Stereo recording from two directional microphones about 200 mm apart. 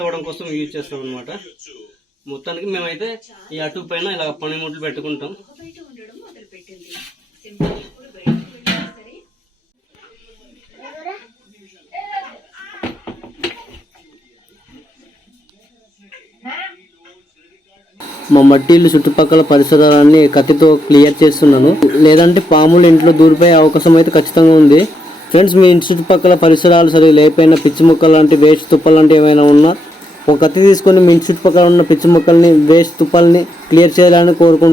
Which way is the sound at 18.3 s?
20° left (ahead or behind).